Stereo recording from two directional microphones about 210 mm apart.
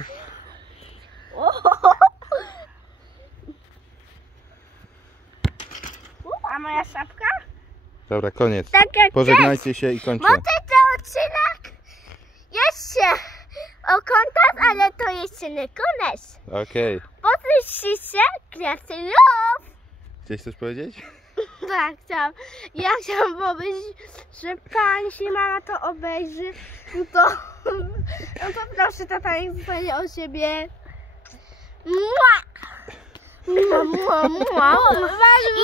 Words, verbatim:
A moja szapka? Dobra, koniec. Tak jak pożegnajcie jest. się i kończę. Może ten odcinek jeszcze o kontakt, ale to jeszcze nie koniec. Okej. Okay. Podpiszcie kreatywów. Chciałeś coś powiedzieć? Tak, chciałam. Ja chciałam powiedzieć, że pani się mama to obejrzy, no to, no to proszę tata, niech powiedzie o siebie. Mua! Mua, mua, mua.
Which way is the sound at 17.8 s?
10° left (ahead or behind).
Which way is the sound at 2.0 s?
20° left (ahead or behind).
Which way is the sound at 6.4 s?
Centre (ahead or behind).